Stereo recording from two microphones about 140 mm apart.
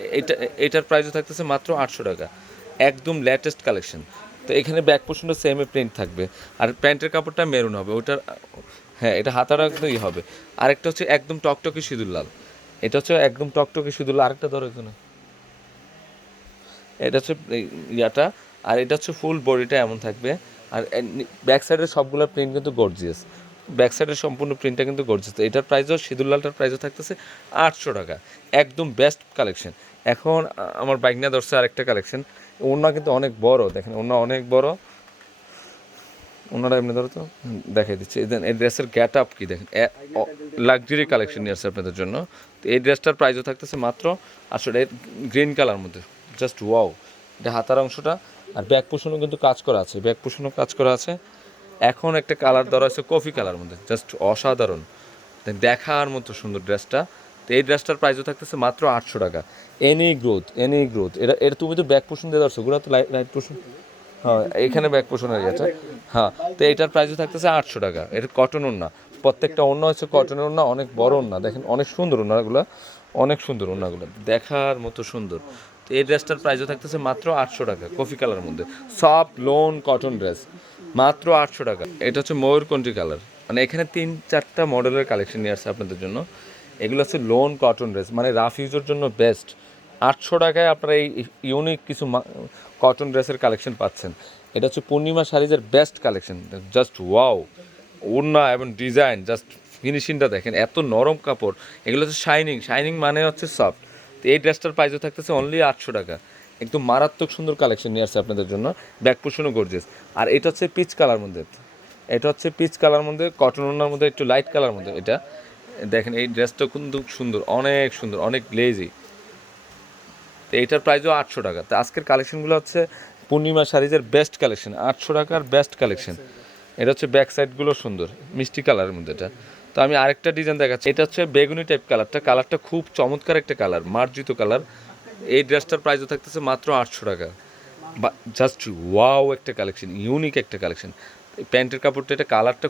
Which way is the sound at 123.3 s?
35° left (ahead or behind).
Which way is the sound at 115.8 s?
15° left (ahead or behind).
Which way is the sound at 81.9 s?
Centre (ahead or behind).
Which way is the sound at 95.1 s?
40° left (ahead or behind).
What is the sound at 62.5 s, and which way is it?
A man's voice, 50° left (ahead or behind).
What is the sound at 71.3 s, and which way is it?
Speech, 30° left (ahead or behind).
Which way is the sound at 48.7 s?
45° left (ahead or behind).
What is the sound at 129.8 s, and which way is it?
Speech, 5° left (ahead or behind).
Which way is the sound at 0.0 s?
5° right (ahead or behind).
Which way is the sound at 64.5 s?
10° left (ahead or behind).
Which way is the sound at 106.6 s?
25° left (ahead or behind).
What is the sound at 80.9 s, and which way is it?
Speech, 30° left (ahead or behind).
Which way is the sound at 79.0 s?
25° left (ahead or behind).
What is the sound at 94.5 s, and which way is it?
Speech, 55° left (ahead or behind).